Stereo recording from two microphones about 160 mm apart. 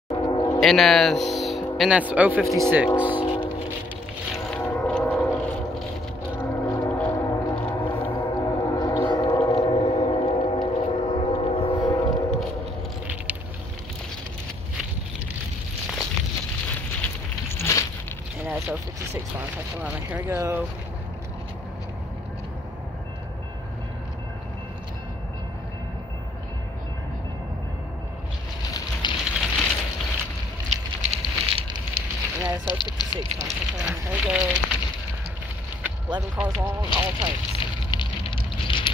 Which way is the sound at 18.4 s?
10° right (ahead or behind).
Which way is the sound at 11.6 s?
30° left (ahead or behind).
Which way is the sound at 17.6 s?
15° left (ahead or behind).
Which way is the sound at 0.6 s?
Centre (ahead or behind).